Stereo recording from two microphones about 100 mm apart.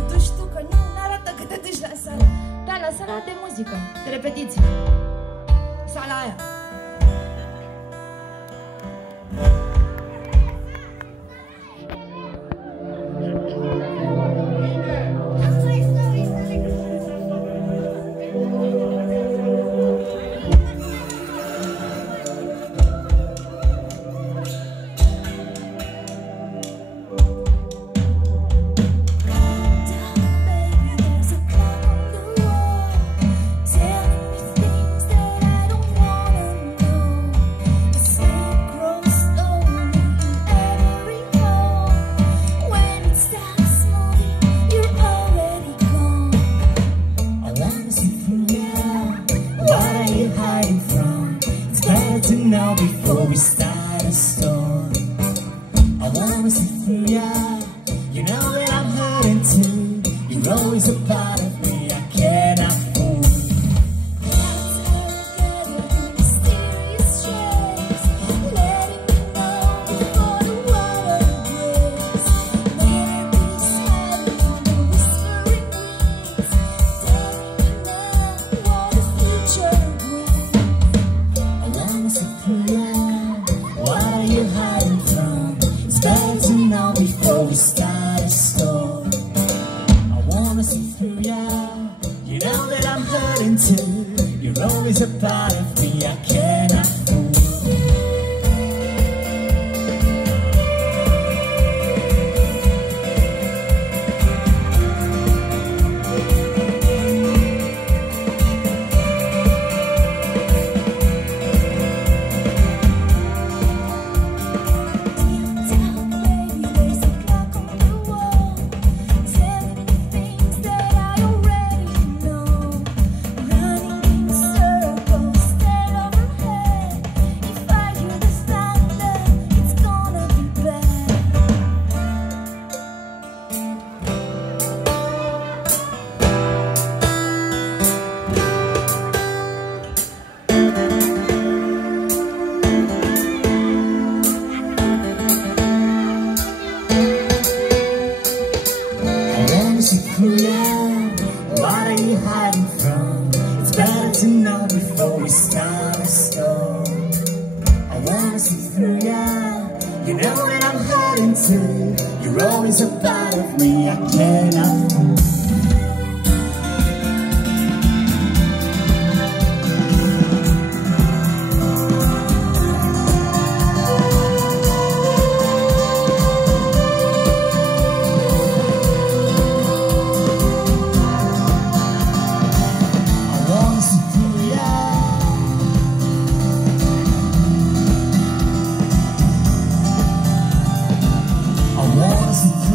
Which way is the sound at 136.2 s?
40° left (ahead or behind).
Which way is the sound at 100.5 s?
40° right (ahead or behind).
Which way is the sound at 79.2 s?
45° left (ahead or behind).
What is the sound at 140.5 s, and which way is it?
Music, 40° left (ahead or behind).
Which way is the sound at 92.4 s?
45° left (ahead or behind).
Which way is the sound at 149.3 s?
35° right (ahead or behind).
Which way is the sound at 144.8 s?
15° right (ahead or behind).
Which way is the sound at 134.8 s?
40° left (ahead or behind).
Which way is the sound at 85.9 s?
45° left (ahead or behind).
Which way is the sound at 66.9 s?
45° left (ahead or behind).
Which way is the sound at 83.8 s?
45° left (ahead or behind).